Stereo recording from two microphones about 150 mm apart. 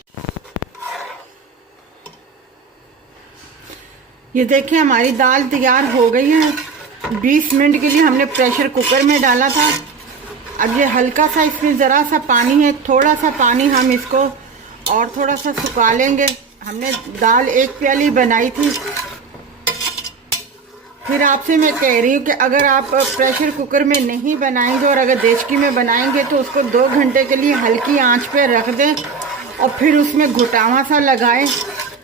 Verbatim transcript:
ये देखिए हमारी दाल तैयार हो गई है। बीस मिनट के लिए हमने प्रेशर कुकर में डाला था। अब ये हल्का सा इसमें ज़रा सा पानी है, थोड़ा सा पानी हम इसको और थोड़ा सा सुखा लेंगे। हमने दाल एक प्याली बनाई थी। फिर आपसे मैं कह रही हूँ कि अगर आप प्रेशर कुकर में नहीं बनाएंगे और अगर देचकी में बनाएंगे तो उसको दो घंटे के लिए हल्की आंच पे रख दें और फिर उसमें घुटावा सा लगाएं।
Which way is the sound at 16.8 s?
60° right (ahead or behind).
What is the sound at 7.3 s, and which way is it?
Speech, 60° right (ahead or behind).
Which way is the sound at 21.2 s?
60° right (ahead or behind).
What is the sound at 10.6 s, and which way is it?
Speech, 60° right (ahead or behind).